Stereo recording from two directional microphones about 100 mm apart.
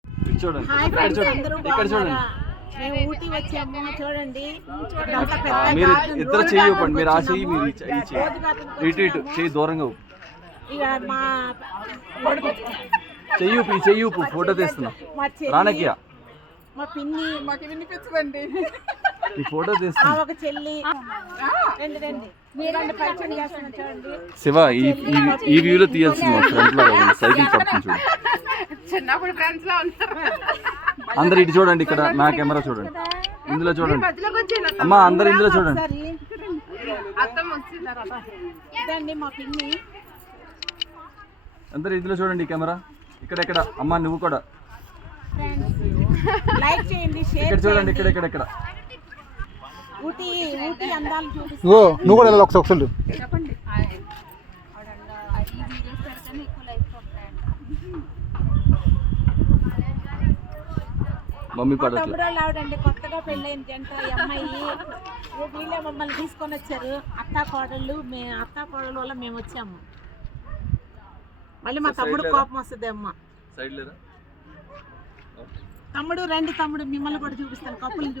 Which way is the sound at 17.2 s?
15° left (ahead or behind).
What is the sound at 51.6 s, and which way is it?
Speech, 70° right (ahead or behind).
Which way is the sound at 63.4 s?
35° right (ahead or behind).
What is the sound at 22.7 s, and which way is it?
A woman's voice, 25° right (ahead or behind).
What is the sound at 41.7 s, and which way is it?
A man's voice, 20° right (ahead or behind).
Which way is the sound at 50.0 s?
30° right (ahead or behind).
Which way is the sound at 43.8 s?
25° right (ahead or behind).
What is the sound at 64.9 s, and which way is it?
Speech, 20° left (ahead or behind).